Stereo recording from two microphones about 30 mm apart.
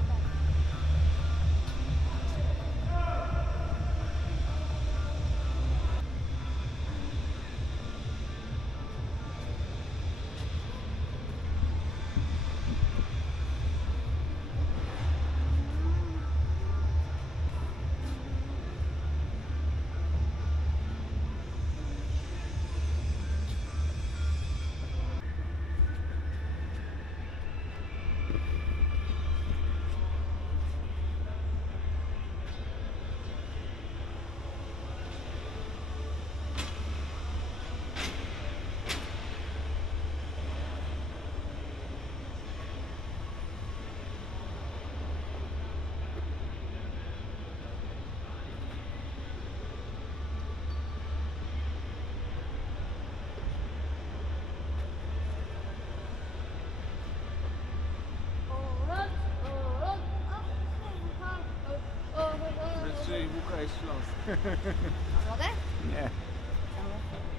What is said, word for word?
Łuka jest Śląsk. A mogę? Nie.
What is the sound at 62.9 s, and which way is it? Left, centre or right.
Speech, centre.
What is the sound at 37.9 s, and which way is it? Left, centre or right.
Vehicle, centre.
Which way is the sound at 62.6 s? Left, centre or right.
Centre.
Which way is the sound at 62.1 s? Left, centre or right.
Right.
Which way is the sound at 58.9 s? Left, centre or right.
Centre.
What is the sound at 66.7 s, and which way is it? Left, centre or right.
Vehicle, centre.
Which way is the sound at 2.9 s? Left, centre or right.
Centre.